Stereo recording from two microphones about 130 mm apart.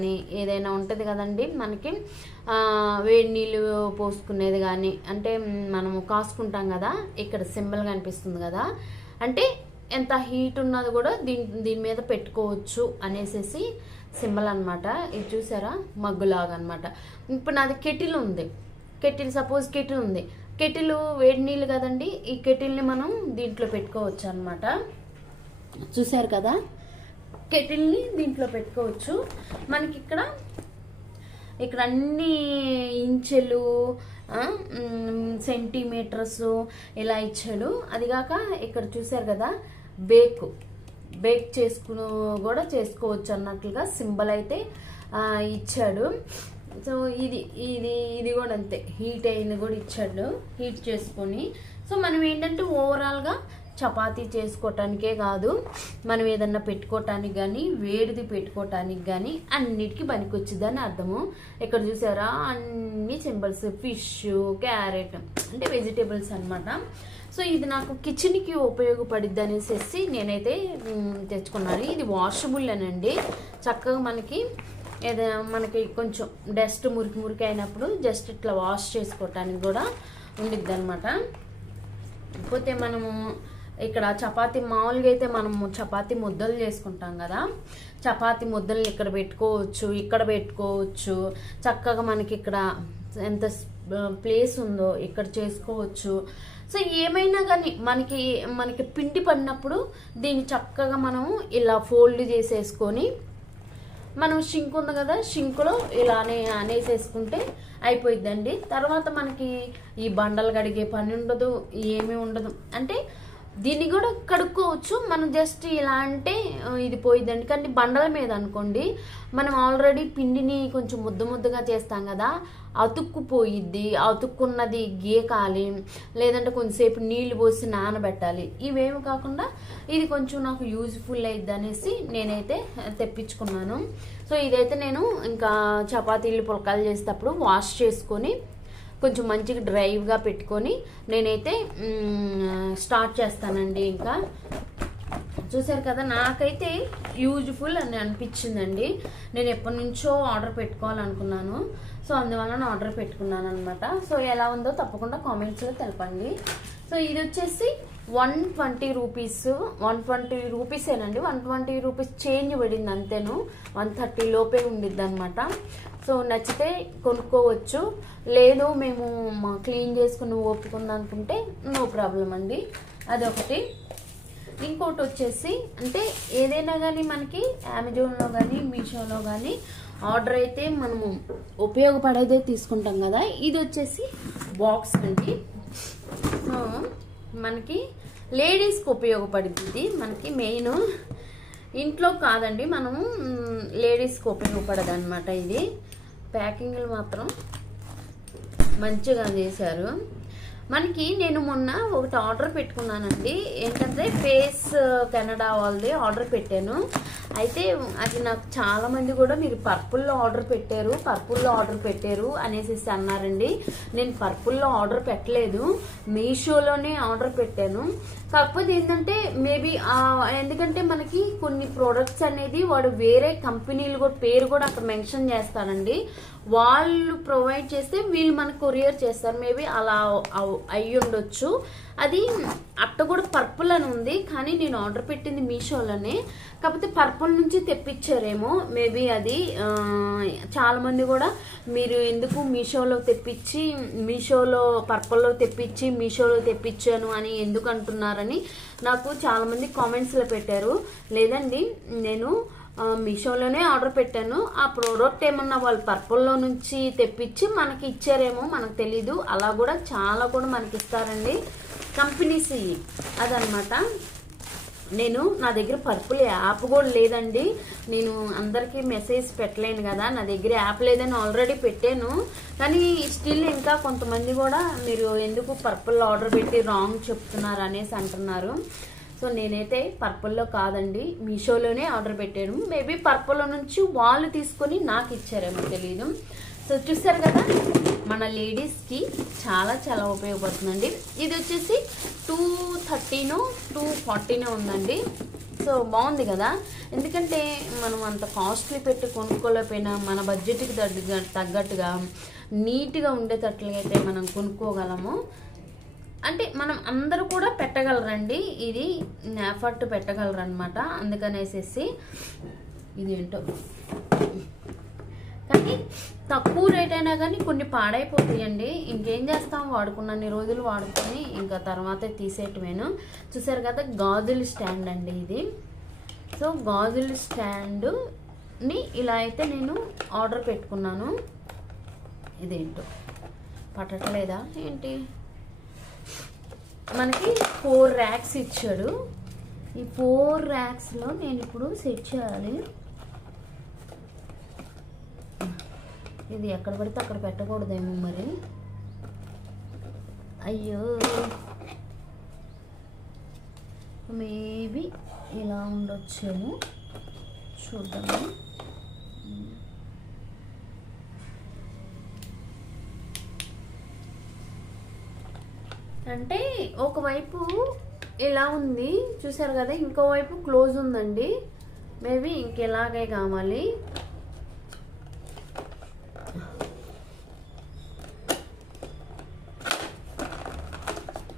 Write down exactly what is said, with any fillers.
ఏదైనా ఉంటుంది కదండి మనకి వేడి నీళ్ళు పోసుకునేది కానీ, అంటే మనము కాసుకుంటాం కదా, ఇక్కడ సింబల్ కనిపిస్తుంది కదా, అంటే ఎంత హీట్ ఉన్నది కూడా దీని దీని మీద పెట్టుకోవచ్చు అనేసి సింబల్ అనమాట. ఇది చూసారా, మగ్గులాగా అనమాట. ఇప్పుడు నాది కెటిల్ ఉంది, కెటిల్ సపోజ్ కెటిల్ ఉంది, కెటిల్ వేడి నీళ్ళు కదండి, ఈ కెటిల్ని మనం దీంట్లో పెట్టుకోవచ్చు అనమాట. చూసారు కదా, కెటిల్ని దీంట్లో పెట్టుకోవచ్చు. మనకి ఇక్కడ ఇక్కడ అన్ని ఇంచెలు సెంటీమీటర్స్ ఇలా ఇచ్చాడు. అదిగాక ఇక్కడ చూసారు కదా, బేక్ బేక్ చేసుకుని కూడా చేసుకోవచ్చు అన్నట్లుగా సింబల్ అయితే ఇచ్చాడు. సో ఇది ఇది ఇది కూడా అంతే, హీట్ అయింది కూడా ఇచ్చాడు, హీట్ చేసుకొని. సో మనం ఏంటంటే ఓవరాల్గా చపాతీ చేసుకోవటానికే కాదు, మనం ఏదన్నా పెట్టుకోవటానికి కానీ, వేడిది పెట్టుకోవటానికి కానీ అన్నిటికీ పనికొచ్చిద్దని అర్థము. ఇక్కడ చూసారా అన్ని సింబల్స్, ఫిష్, క్యారెట్ అంటే వెజిటేబుల్స్ అనమాట. సో ఇది నాకు కిచెన్కి ఉపయోగపడిద్ది అనేసి నేనైతే తెచ్చుకున్నాను. ఇది వాషబుల్ అనండి, చక్కగా మనకి ఏదైనా మనకి కొంచెం డస్ట్ మురికి మురికి అయినప్పుడు జస్ట్ ఇట్లా వాష్ చేసుకోవటానికి కూడా ఉండిద్ది అనమాట. పోతే మనము ఇక్కడ చపాతీ మామూలుగా అయితే మనము చపాతీ ముద్దలు చేసుకుంటాం కదా, చపాతీ ముద్దల్ని ఇక్కడ పెట్టుకోవచ్చు, ఇక్కడ పెట్టుకోవచ్చు. చక్కగా మనకి ఇక్కడ ఎంత ప్లేస్ ఉందో ఇక్కడ చేసుకోవచ్చు. సో ఏమైనా కానీ మనకి మనకి పిండి పడినప్పుడు దీన్ని చక్కగా మనము ఇలా ఫోల్డ్ చేసేసుకొని, మనం షింక్ ఉంది కదా, షింకులో ఇలానే అనేసేసుకుంటే అయిపోయిద్దండి. తర్వాత మనకి ఈ బండలు కడిగే పని ఉండదు, ఏమీ ఉండదు. అంటే దీన్ని కూడా కడుక్కోవచ్చు మనం, జస్ట్ ఇలా అంటే ఇది పోయిద్దండి. కానీ బండల మీద అనుకోండి, మనం ఆల్రెడీ పిండిని కొంచెం ముద్ద ముద్దగా చేస్తాం కదా, అతుక్కుపోయిద్ది, అతుక్కున్నది గీకాలి, లేదంటే కొంచెంసేపు నీళ్లు పోసి నానబెట్టాలి. ఇవేమి కాకుండా ఇది కొంచెం నాకు యూజ్ఫుల్ అయ్యిద్ది అనేసి నేనైతే తెప్పించుకున్నాను. సో ఇదైతే నేను ఇంకా చపాతీలు పుల్కాలు చేసేటప్పుడు వాష్ చేసుకొని కొంచెం మంచిగా డ్రైవ్గా పెట్టుకొని నేనైతే స్టార్ట్ చేస్తానండి. ఇంకా చూసారు కదా, నాకైతే యూజ్ఫుల్ అని అనిపించిందండి. నేను ఎప్పటి నుంచో ఆర్డర్ పెట్టుకోవాలనుకున్నాను, సో అందువల్ల ఆర్డర్ పెట్టుకున్నాను అనమాట. సో ఎలా ఉందో తప్పకుండా కామెంట్స్లో తెలపండి. సో ఇది వచ్చేసి one twenty rupees one twenty రూపీసేనండి one twenty rupees change పడింది అంతేను, వన్ థర్టీ లోపే ఉండిద్ది అనమాట. సో నచ్చితే కొనుక్కోవచ్చు, లేదు మేము మా క్లీన్ చేసుకుని ఓపుకుందాం అనుకుంటే నో ప్రాబ్లం అండి. అదొకటి. ఇంకోటి వచ్చేసి అంటే ఏదైనా కానీ మనకి అమెజాన్లో కానీ మీషోలో కానీ ఆర్డర్ అయితే మనము ఉపయోగపడేదే తీసుకుంటాం కదా. ఇది వచ్చేసి బాక్స్ అండి. సో మనకి లేడీస్కి ఉపయోగపడుతుంది, మనకి మెయిన్ ఇంట్లో కాదండి, మనము లేడీస్కి ఉపయోగపడదు అనమాట. ఇది ప్యాకింగ్లు మాత్రం మంచిగా చేశారు. మనకి నేను మొన్న ఒకటి ఆర్డర్ పెట్టుకున్నానండి, ఏంటంటే ఫేస్ కెనడా వాళ్ళది ఆర్డర్ పెట్టాను. అయితే అది నాకు చాలా మంది కూడా మీరు పర్పుల్లో ఆర్డర్ పెట్టారు పర్పుల్లో ఆర్డర్ పెట్టారు అనేసి అన్నారండి. నేను పర్పుల్లో ఆర్డర్ పెట్టలేదు, మీషోలోనే ఆర్డర్ పెట్టాను. కాకపోతే ఏంటంటే మేబీ ఎందుకంటే మనకి కొన్ని ప్రోడక్ట్స్ అనేది వాడు వేరే కంపెనీలు కూడా పేరు కూడా అక్కడ మెన్షన్ చేస్తానండి. వాళ్ళు ప్రొవైడ్ చేస్తే వీళ్ళు మనకు కొరియర్ చేస్తారు. మేబీ అలా అయ్యి ఉండొచ్చు. అది అట్ట కూడా పర్పుల్ అని ఉంది, కానీ నేను ఆర్డర్ పెట్టింది మీషోలోనే. కాకపోతే పర్పుల్ నుంచి తెప్పించారేమో మేబీ. అది చాలా మంది కూడా మీరు ఎందుకు మీషోలో తెప్పించి మీషోలో పర్పుల్లో తెప్పించి మీషోలో తెప్పించాను అని ఎందుకు అంటున్నారని నాకు చాలా మంది కామెంట్స్లో పెట్టారు. లేదండి, నేను మీషోలోనే ఆర్డర్ పెట్టాను. ఆ ప్రోడక్ట్ ఏమన్నా వాళ్ళు పర్పుల్లో నుంచి తెప్పించి మనకి ఇచ్చారేమో, మనకు తెలీదు. అలా కూడా చాలా కూడా మనకి ఇస్తారండి కంపెనీస్ అదనమాట. నేను నా దగ్గర పర్పుల్ యాప్ కూడా లేదండి. నేను అందరికీ మెసేజ్ పెట్టలేను కదా, నా దగ్గర యాప్ లేదని ఆల్రెడీ పెట్టాను. కానీ స్టిల్ ఇంకా కొంతమంది కూడా మీరు ఎందుకు పర్పుల్ ఆర్డర్ పెట్టి రాంగ్ చెప్తున్నారు అనేసి అంటున్నారు. సో నేనైతే పర్పుల్లో కాదండి, మీషోలోనే ఆర్డర్ పెట్టాను. మేబీ పర్పుల్లో నుంచి వాళ్ళు తీసుకొని నాకు ఇచ్చారేమో తెలీదు. సో చూసారు కదా, మన లేడీస్కి చాలా చాలా ఉపయోగపడుతుందండి. ఇది వచ్చేసి టూ థర్టీనో టూ ఫార్టీనో ఉందండి. సో బాగుంది కదా, ఎందుకంటే మనం అంత కాస్ట్లీ పెట్టి కొనుక్కోలేకపోయినా మన బడ్జెట్కి తగ్గట్టుగా నీట్గా ఉండేటట్లుగా అయితే మనం కొనుక్కోగలము. అంటే మనం అందరూ కూడా పెట్టగలరండి, ఇది ఎఫర్ట్ పెట్టగలరు అనమాట. అందుకనేసేసి ఇది ఏంటో కానీ తక్కువ రేట్ అయినా కానీ కొన్ని పాడైపోతాయండి. ఇంకేం చేస్తాం, వాడుకున్నన్ని రోజులు వాడుకొని ఇంకా తర్వాత తీసేయటమేను. చూసారు కదా, గాజుల స్టాండ్ అండి ఇది. సో గాజుల స్టాండ్ని ఇలా అయితే నేను ఆర్డర్ పెట్టుకున్నాను. ఇదేంటో పట్టట్లేదా ఏంటి, మనకి ఫోర్ ర్యాక్స్ ఇచ్చాడు. ఈ ఫోర్ ర్యాక్స్లో నేను ఇప్పుడు సెట్ చేయాలి. ఇది ఎక్కడ పడితే అక్కడ పెట్టకూడదేమో మరి. అయ్యో, మేబీ ఇలా ఉండొచ్చేమో, చూద్దాము. అంటే ఒకవైపు ఇలా ఉంది చూసారు కదా, ఇంకోవైపు క్లోజ్ ఉందండి. మేబీ ఇంకెలాగే కావాలి.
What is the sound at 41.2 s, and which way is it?
A woman's voice, 20° right (ahead or behind).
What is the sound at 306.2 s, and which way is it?
A woman's voice, 5° right (ahead or behind).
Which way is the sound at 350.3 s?
5° left (ahead or behind).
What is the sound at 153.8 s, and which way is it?
A woman's voice, 20° left (ahead or behind).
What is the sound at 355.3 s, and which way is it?
Speech, 20° right (ahead or behind).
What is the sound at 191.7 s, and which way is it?
A woman's voice, 10° left (ahead or behind).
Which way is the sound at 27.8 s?
Centre (ahead or behind).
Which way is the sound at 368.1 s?
20° right (ahead or behind).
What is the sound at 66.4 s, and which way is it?
A woman's voice, centre (ahead or behind).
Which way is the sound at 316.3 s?
5° right (ahead or behind).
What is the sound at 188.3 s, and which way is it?
A woman's voice, 10° left (ahead or behind).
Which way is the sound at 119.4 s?
5° left (ahead or behind).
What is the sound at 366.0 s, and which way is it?
A woman's voice, 5° left (ahead or behind).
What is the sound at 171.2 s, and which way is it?
A woman's voice, 5° left (ahead or behind).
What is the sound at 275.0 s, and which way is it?
A woman's voice, 20° left (ahead or behind).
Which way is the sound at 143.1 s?
5° left (ahead or behind).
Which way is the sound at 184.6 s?
10° left (ahead or behind).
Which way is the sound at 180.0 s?
5° right (ahead or behind).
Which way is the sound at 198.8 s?
Centre (ahead or behind).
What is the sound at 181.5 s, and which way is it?
A woman's voice, 45° right (ahead or behind).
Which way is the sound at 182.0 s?
30° right (ahead or behind).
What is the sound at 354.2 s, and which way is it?
Speech, 5° right (ahead or behind).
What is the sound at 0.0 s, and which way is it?
A woman's voice, 5° right (ahead or behind).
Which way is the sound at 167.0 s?
15° left (ahead or behind).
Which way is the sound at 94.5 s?
15° right (ahead or behind).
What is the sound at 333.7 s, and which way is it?
Speech, centre (ahead or behind).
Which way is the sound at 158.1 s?
5° left (ahead or behind).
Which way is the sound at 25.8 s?
40° right (ahead or behind).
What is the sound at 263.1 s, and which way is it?
A woman's voice, 15° left (ahead or behind).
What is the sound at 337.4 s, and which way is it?
A woman's voice, centre (ahead or behind).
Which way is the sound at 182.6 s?
50° right (ahead or behind).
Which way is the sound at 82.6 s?
Centre (ahead or behind).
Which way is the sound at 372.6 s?
Centre (ahead or behind).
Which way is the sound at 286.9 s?
15° left (ahead or behind).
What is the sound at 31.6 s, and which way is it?
A woman's voice, 5° right (ahead or behind).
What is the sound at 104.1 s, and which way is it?
A woman's voice, 5° right (ahead or behind).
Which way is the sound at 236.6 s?
10° left (ahead or behind).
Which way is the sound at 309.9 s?
5° right (ahead or behind).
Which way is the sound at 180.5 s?
15° right (ahead or behind).